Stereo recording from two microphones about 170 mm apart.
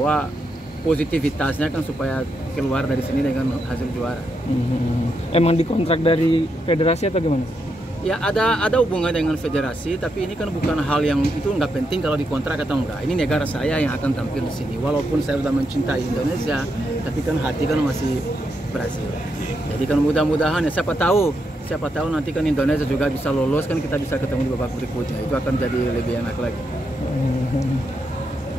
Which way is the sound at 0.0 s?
5° left (ahead or behind).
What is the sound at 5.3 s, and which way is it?
Speech, 35° left (ahead or behind).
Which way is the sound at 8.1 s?
5° left (ahead or behind).